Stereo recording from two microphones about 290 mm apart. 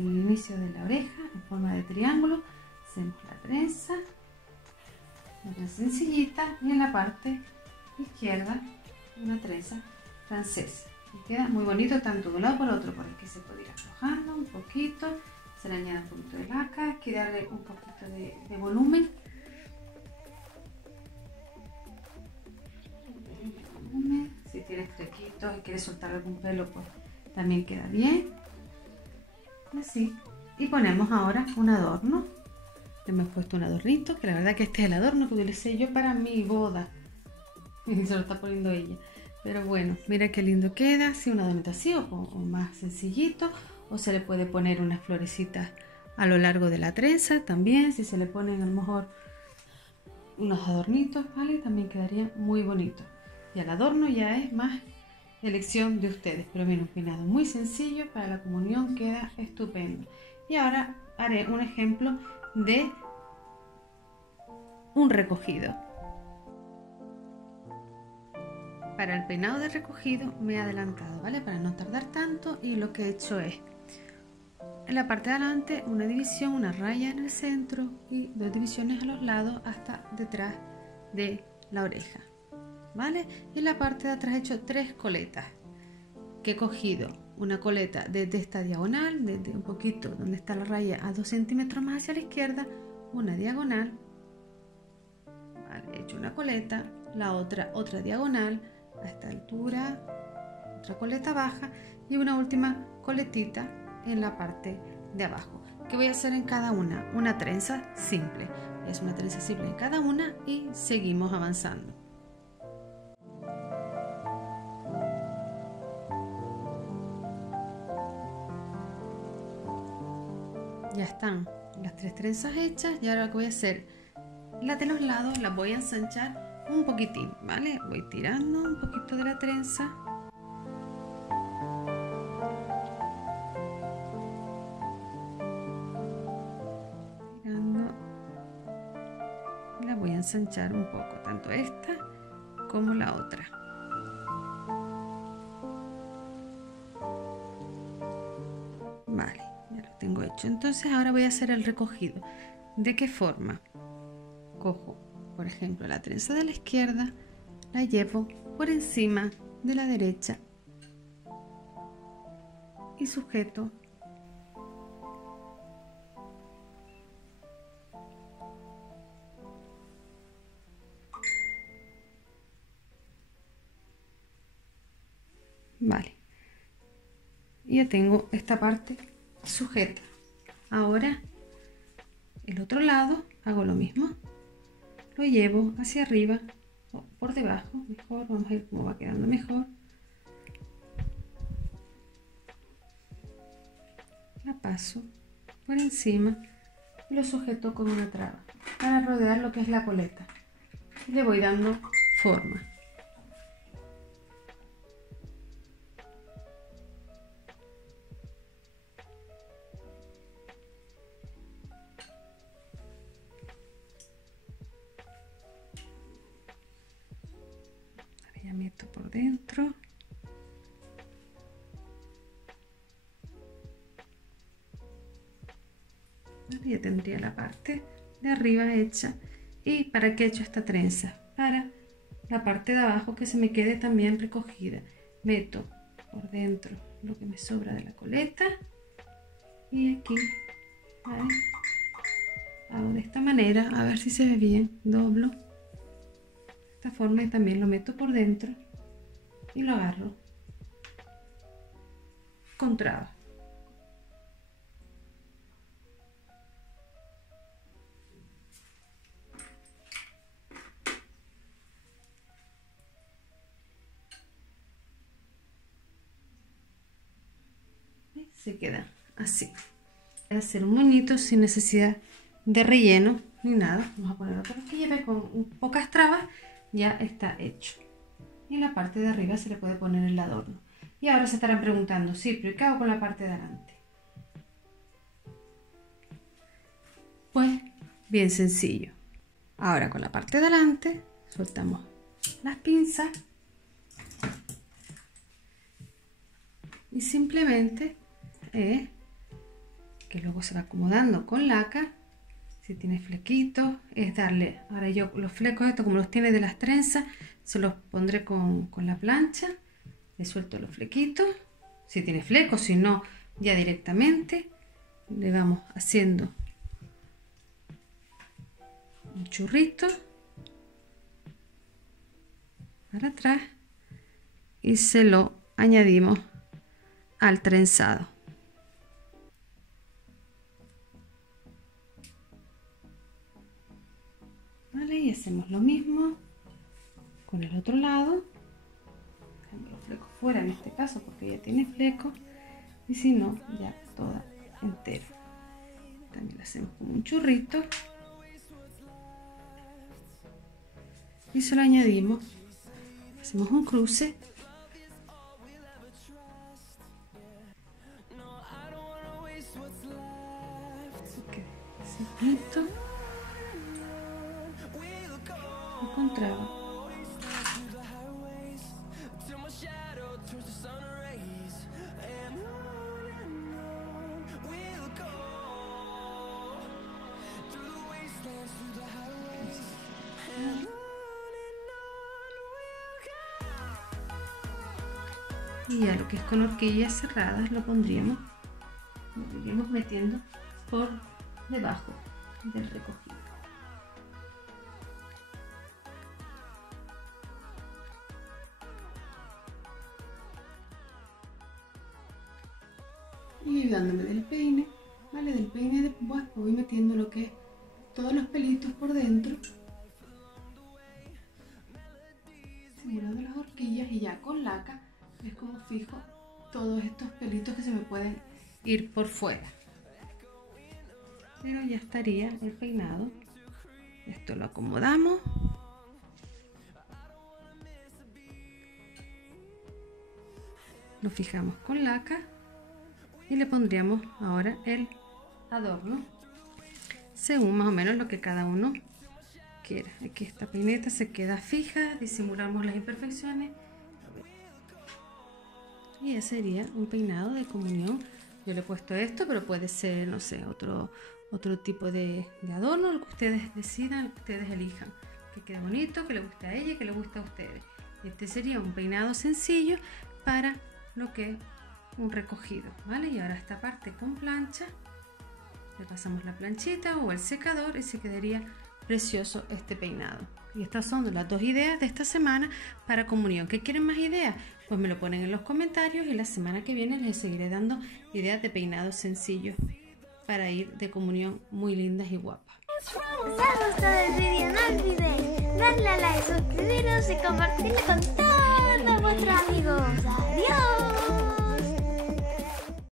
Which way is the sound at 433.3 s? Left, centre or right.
Right.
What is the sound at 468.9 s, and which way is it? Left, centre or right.
Speech, right.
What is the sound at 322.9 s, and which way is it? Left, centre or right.
Speech, right.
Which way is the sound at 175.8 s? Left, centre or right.
Left.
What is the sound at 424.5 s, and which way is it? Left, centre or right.
Speech, right.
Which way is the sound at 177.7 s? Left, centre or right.
Left.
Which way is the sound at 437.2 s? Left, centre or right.
Right.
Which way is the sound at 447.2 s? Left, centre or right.
Right.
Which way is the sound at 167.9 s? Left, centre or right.
Centre.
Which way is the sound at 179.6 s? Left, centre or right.
Centre.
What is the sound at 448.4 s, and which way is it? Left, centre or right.
A woman's voice, centre.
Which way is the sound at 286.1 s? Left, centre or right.
Centre.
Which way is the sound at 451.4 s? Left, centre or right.
Right.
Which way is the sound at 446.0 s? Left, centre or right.
Right.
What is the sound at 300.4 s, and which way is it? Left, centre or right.
Speech, right.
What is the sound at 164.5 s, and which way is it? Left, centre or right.
Music, centre.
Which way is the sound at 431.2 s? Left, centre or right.
Right.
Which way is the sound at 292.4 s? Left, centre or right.
Centre.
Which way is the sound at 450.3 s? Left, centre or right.
Right.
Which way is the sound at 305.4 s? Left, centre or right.
Right.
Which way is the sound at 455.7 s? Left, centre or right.
Right.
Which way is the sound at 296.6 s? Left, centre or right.
Centre.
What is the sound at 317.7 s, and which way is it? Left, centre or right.
Music, centre.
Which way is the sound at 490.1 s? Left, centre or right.
Centre.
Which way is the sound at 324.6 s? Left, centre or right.
Right.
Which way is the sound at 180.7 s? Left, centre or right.
Right.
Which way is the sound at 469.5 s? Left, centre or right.
Centre.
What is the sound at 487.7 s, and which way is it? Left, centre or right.
Music, centre.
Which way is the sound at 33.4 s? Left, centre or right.
Left.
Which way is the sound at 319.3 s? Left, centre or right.
Right.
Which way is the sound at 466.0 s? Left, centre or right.
Right.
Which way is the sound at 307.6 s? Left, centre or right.
Right.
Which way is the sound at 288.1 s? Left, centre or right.
Centre.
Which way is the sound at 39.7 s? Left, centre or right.
Left.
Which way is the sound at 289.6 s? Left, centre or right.
Centre.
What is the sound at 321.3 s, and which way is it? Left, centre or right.
Music, centre.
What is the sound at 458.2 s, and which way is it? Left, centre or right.
A woman's voice, right.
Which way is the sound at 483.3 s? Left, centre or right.
Centre.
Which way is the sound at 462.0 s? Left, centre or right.
Right.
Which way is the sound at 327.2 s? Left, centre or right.
Right.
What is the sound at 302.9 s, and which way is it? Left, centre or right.
Speech, right.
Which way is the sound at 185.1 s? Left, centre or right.
Right.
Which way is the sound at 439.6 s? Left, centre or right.
Right.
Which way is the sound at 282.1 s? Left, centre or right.
Right.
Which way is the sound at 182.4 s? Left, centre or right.
Right.